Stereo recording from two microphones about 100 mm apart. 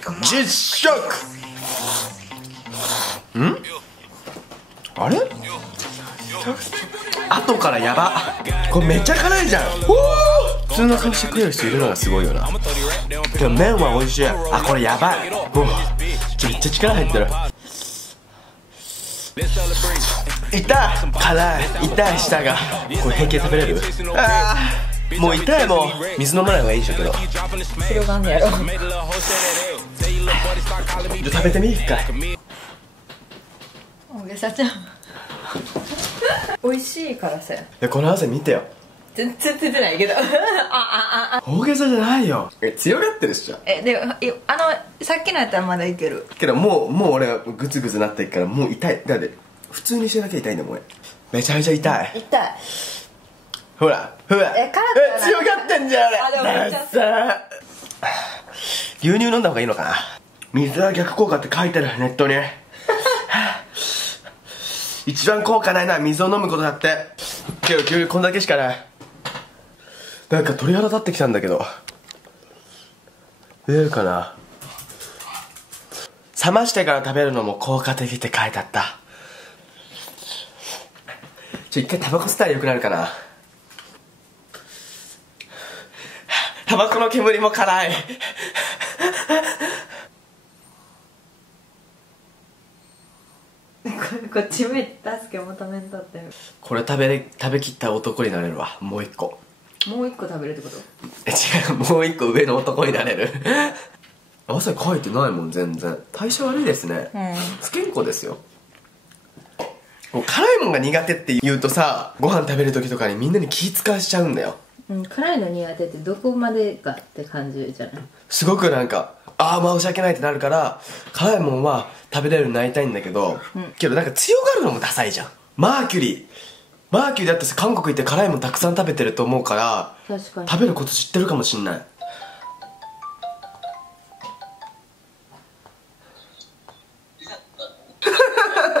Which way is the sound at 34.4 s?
Centre (ahead or behind).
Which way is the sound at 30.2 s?
15° left (ahead or behind).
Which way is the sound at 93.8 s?
10° left (ahead or behind).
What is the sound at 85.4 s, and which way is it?
Gasp, 10° left (ahead or behind).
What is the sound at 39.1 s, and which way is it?
Speech, 20° right (ahead or behind).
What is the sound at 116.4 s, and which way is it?
Speech, 25° left (ahead or behind).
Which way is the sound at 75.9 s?
5° left (ahead or behind).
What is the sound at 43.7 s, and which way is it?
A woman's voice, 10° right (ahead or behind).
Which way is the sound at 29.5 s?
5° right (ahead or behind).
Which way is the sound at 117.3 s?
35° left (ahead or behind).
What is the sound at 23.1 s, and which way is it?
Speech, 5° left (ahead or behind).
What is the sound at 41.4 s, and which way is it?
Speech, 10° left (ahead or behind).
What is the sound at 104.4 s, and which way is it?
Speech, 20° left (ahead or behind).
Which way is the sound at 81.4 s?
25° left (ahead or behind).